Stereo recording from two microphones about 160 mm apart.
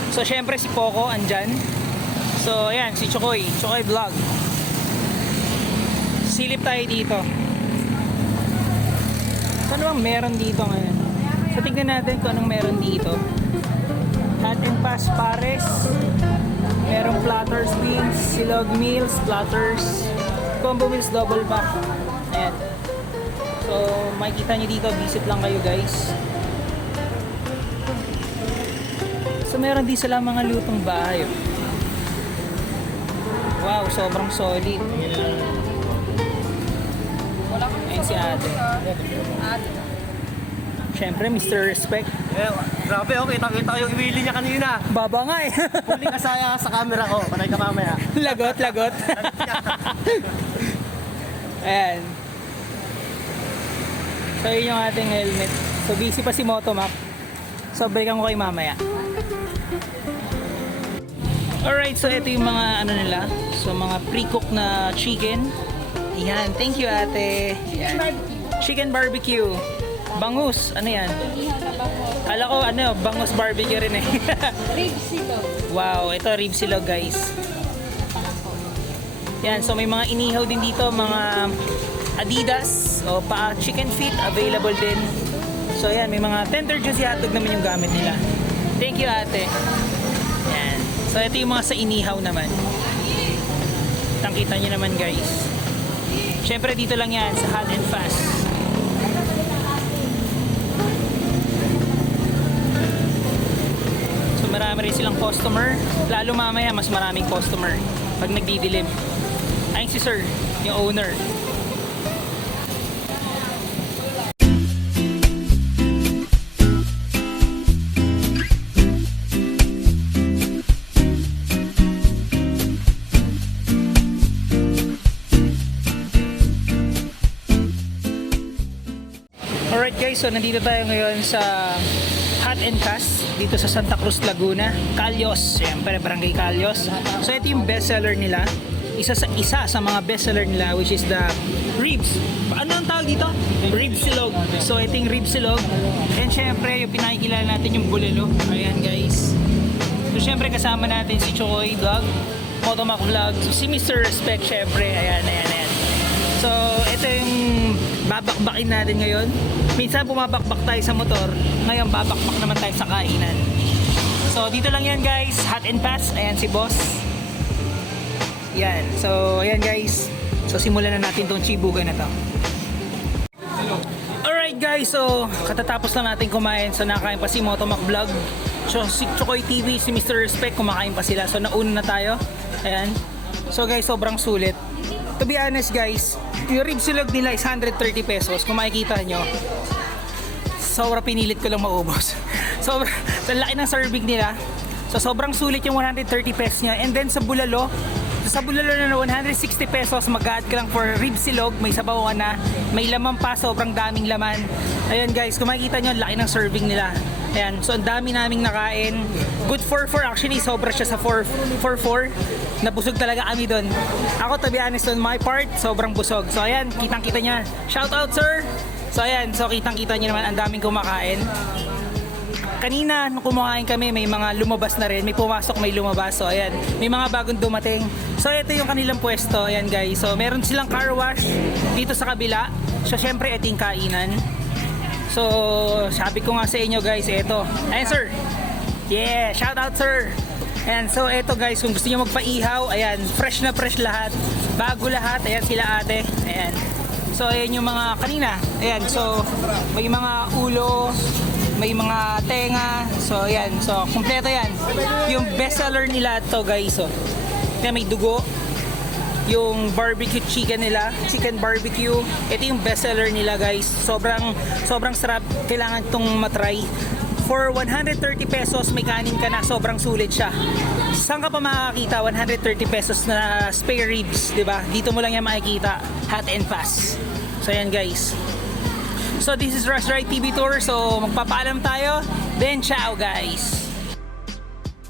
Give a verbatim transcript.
So syempre si Poco andyan. So ayan, si Chokoy, Chokoy Vlog. Silip tayo dito. So ano bang meron dito ngayon? So tignan natin kung anong meron dito. Hot and Fast Pares. Merong platters wings, silog meals, platters, combo meals double pack. Ayan. So makikita nyo dito, visit lang kayo guys. So meron din sila mga lutong bahay. Wow, sobrang solid. Ayun si ate. Siyempre, Mister Respect. Eh, grabe, oh, kita-kita yung iwili niya kanina. Baba nga eh. Huli ka saya sa camera ko. Panay ka mamaya. Lagot, lagot. Ayan. So, yun yung ating helmet. So, busy pa si Motomac. So, breakan ko kayo mamaya. Alright, so ito yung mga ano nila. So, mga pre-cook na chicken. Ayan, thank you ate. Ayan. Chicken barbecue. Bangus, ano yan? Kala ko ano, bangus barbecue rin eh. Rib silog. Wow, ito rib silog guys. Yan, so may mga inihaw din dito, mga Adidas o pa chicken feet available din. So yan, may mga tender juicy hotdog naman yung gamit nila. Thank you ate. Yan. So ito yung mga sa inihaw naman. Tangkita nyo naman guys. Syempre dito lang yan sa Hot and Fast. Marami rin silang customer, lalo mamaya mas maraming customer pag nagdidilim. Ayun si sir, yung owner. Alright guys, so nandito tayo ngayon sa Hot and Fast dito sa Santa Cruz, Laguna, Calyos. Siyempre, Barangay Calyos. So ito yung best seller nila. Isa sa isa sa mga best seller nila which is the ribs. Ano ang tawag dito? Rib silog. So ito yung rib silog. And syempre, yung pinakikilala natin yung bulalo. Ayan guys. So syempre kasama natin si Chokoy Vlog, Motomac Vlog, so, si Mister Respect syempre. Ayan, ayan, ayan. So ito yung babakbakin natin ngayon. Minsan bumabakbak tayo sa motor, ngayon babakbak naman tayo sa kainan. So dito lang yan guys, Hot and Fast. Ayan si boss. Yan, so ayan guys. So simulan na natin tong chibugan na to. Alright guys, so katatapos lang natin kumain. So nakakain pa si Motomac Vlog, so si Chokoy T V, si Mister Respect, kumakain pa sila. So nauna na tayo. Ayan. So guys, sobrang sulit. To be honest guys, yung rib silog nila is one hundred thirty pesos. Kung makikita nyo, sobrang pinilit ko lang maubos. So, sa laki ng serving nila. So sobrang sulit yung one hundred thirty pesos niya. And then sa bulalo, sa bulalo na one hundred sixty pesos, mag-add ka lang for rib silog. May sabaw ka na, may laman pa, sobrang daming laman. Ayan guys, kung makikita nyo, laki ng serving nila. Ayan, so ang dami naming nakain. Good for four, actually sobra siya sa four for four. Nabusog talaga kami doon. Ako, to be honest, on my part, sobrang busog. So ayan, kitang-kita niya. Shout out sir! So ayan, so kitang-kita niyo naman, ang daming kumakain. Kanina, nung kumakain kami, may mga lumabas na rin. May pumasok, may lumabas. So ayan, may mga bagong dumating. So ito yung kanilang pwesto. Ayan guys, so meron silang car wash dito sa kabila. So syempre, ito yung kainan. So, sabi ko nga sa inyo guys, ito. Ayan sir. Yeah, shout out sir. And so, ito guys, kung gusto niyo magpaihaw, ayan, fresh na fresh lahat. Bago lahat, ayan sila ate. Ayan. So, ayan yung mga kanina. Ayan, so, may mga ulo, may mga tenga. So, ayan. So, kumpleto yan. Yung best seller nila to guys, so. Kaya may dugo. Yung barbecue chicken nila, chicken barbecue, ito yung best seller nila guys. Sobrang sobrang sarap, kailangan itong matry. For one hundred thirty pesos may kanin ka na, sobrang sulit siya. Saan ka pa makakita one hundred thirty pesos na spare ribs, di ba? Dito mo lang yan makikita, Hot and Fast. So yan guys. So this is Rush Ride T V Tour. So magpapaalam tayo, then ciao guys.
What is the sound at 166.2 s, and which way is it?
Speech, 15° left (ahead or behind).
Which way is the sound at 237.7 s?
Centre (ahead or behind).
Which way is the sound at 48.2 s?
Centre (ahead or behind).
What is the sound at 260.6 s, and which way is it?
Speech, 10° left (ahead or behind).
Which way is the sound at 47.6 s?
10° right (ahead or behind).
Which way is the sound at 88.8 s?
5° left (ahead or behind).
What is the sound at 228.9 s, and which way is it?
Speech, 5° left (ahead or behind).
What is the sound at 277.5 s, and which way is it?
Speech, 5° left (ahead or behind).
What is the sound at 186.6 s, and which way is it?
Speech, centre (ahead or behind).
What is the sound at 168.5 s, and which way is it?
Speech, 15° left (ahead or behind).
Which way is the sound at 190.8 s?
Centre (ahead or behind).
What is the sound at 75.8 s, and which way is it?
Speech, 5° left (ahead or behind).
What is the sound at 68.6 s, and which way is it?
Speech, 15° left (ahead or behind).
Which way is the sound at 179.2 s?
15° left (ahead or behind).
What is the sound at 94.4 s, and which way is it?
Speech, 5° left (ahead or behind).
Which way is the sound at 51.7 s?
Centre (ahead or behind).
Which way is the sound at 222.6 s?
10° left (ahead or behind).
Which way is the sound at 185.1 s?
15° left (ahead or behind).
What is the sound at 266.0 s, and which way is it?
Speech, centre (ahead or behind).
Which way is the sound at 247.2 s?
5° left (ahead or behind).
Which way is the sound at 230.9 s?
15° left (ahead or behind).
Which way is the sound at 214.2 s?
20° left (ahead or behind).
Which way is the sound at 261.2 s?
15° left (ahead or behind).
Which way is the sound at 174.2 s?
10° left (ahead or behind).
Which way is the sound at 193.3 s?
5° left (ahead or behind).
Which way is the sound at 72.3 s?
10° left (ahead or behind).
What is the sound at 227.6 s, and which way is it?
Speech, 15° left (ahead or behind).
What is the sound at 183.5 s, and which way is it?
Speech, 20° left (ahead or behind).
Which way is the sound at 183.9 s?
5° left (ahead or behind).